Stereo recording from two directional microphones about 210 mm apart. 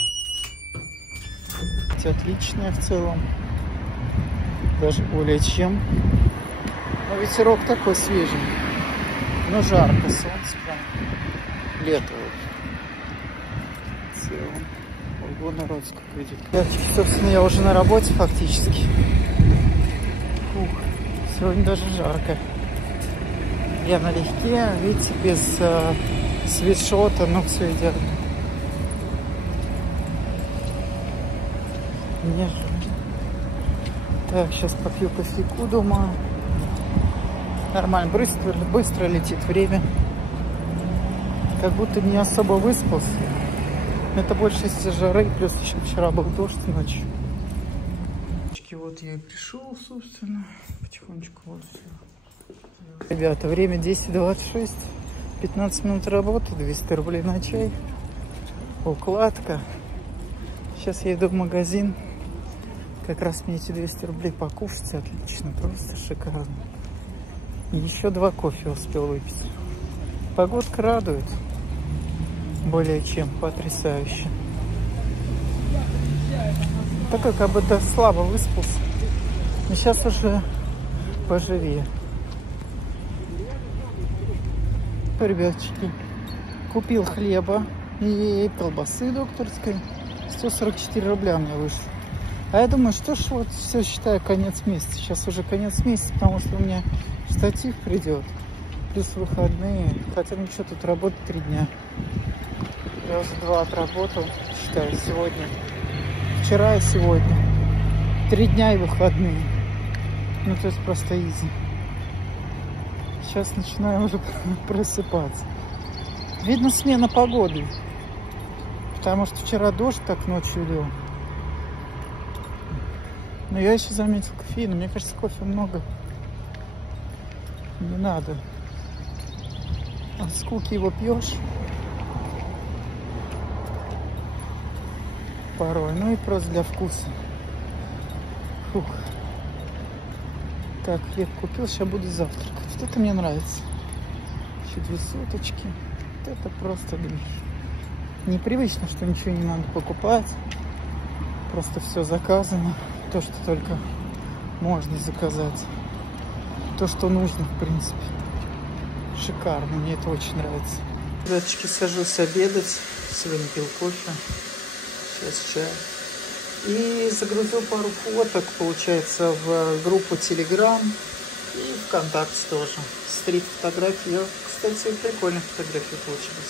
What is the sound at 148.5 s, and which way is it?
Speech, 10° left (ahead or behind).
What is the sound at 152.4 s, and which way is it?
Speech, 5° right (ahead or behind).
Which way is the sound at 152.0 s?
10° left (ahead or behind).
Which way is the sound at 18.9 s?
55° right (ahead or behind).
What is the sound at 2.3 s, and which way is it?
Speech, 20° right (ahead or behind).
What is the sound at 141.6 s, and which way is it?
Speech, 20° right (ahead or behind).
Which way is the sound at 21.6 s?
5° right (ahead or behind).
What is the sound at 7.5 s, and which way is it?
Speech, 20° right (ahead or behind).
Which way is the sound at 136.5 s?
20° right (ahead or behind).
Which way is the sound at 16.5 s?
10° right (ahead or behind).